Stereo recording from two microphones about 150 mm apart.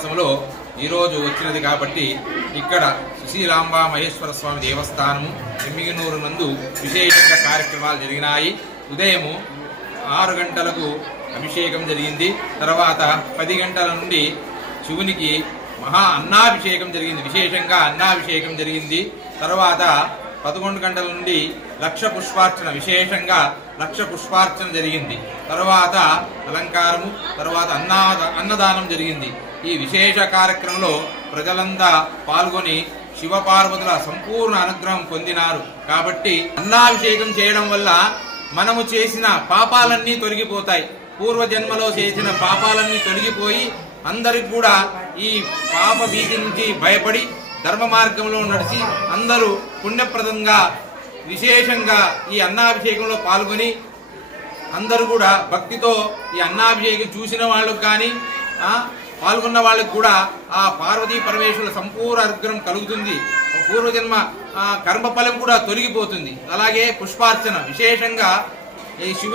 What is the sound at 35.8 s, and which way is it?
A man's voice, 10° left (ahead or behind).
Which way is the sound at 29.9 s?
45° left (ahead or behind).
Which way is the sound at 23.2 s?
10° left (ahead or behind).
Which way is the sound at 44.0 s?
15° left (ahead or behind).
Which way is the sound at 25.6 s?
10° left (ahead or behind).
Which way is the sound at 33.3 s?
15° left (ahead or behind).